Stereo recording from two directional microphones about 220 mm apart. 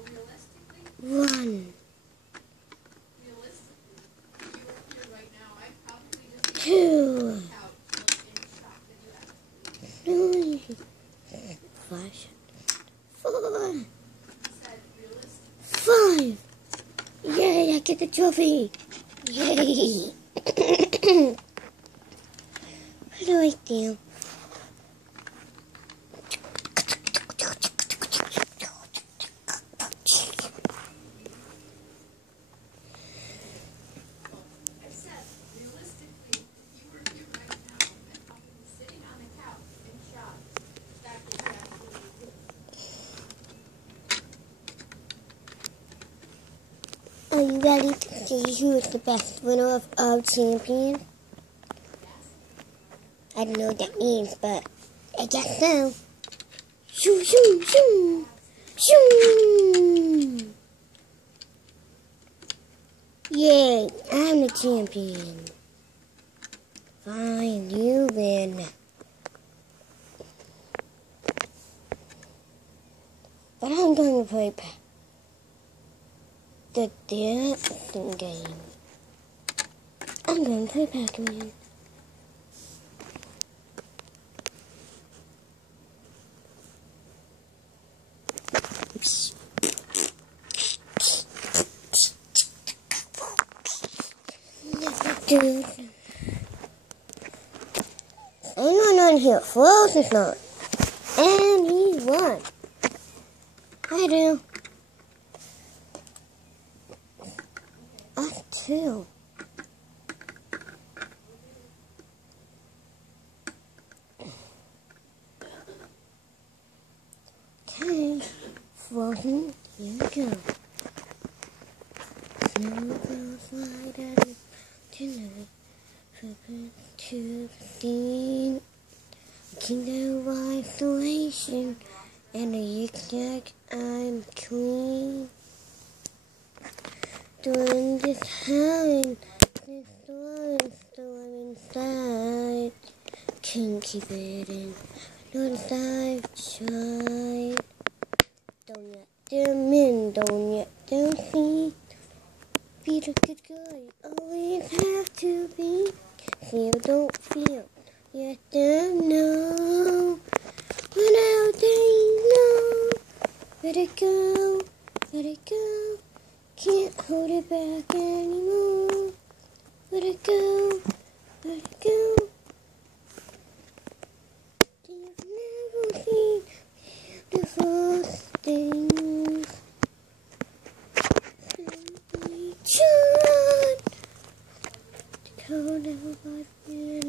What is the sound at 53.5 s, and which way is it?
Speech, centre (ahead or behind).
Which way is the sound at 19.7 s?
10° right (ahead or behind).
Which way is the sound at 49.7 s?
30° left (ahead or behind).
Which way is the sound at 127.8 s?
5° left (ahead or behind).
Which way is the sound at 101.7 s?
15° left (ahead or behind).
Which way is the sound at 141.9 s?
Centre (ahead or behind).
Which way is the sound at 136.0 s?
40° right (ahead or behind).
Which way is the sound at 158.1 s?
5° right (ahead or behind).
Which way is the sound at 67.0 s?
Centre (ahead or behind).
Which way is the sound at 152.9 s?
Centre (ahead or behind).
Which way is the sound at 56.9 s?
Centre (ahead or behind).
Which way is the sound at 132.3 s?
Centre (ahead or behind).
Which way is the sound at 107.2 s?
10° right (ahead or behind).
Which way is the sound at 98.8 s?
15° left (ahead or behind).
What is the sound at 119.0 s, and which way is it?
Speech, 10° right (ahead or behind).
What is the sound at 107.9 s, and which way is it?
Quack, 15° right (ahead or behind).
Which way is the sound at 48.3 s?
20° left (ahead or behind).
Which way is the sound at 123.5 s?
15° left (ahead or behind).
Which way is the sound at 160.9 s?
5° right (ahead or behind).